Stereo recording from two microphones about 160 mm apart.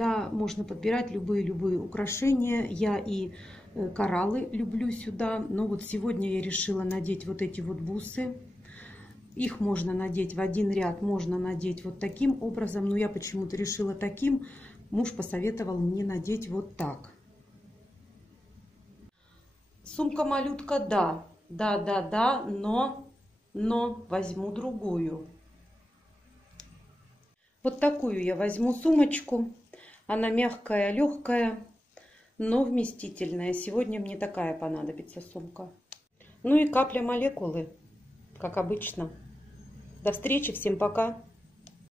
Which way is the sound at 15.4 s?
20° left (ahead or behind).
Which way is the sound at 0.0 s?
5° left (ahead or behind).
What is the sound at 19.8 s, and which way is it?
Speech, 5° left (ahead or behind).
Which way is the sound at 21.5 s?
5° left (ahead or behind).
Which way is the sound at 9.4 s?
10° left (ahead or behind).